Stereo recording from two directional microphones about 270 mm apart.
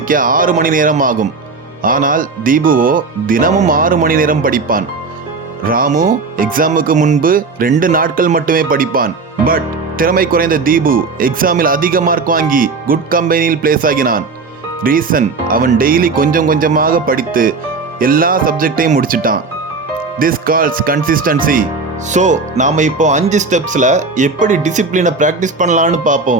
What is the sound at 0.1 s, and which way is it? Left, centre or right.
Speech, right.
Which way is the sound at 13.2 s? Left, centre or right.
Right.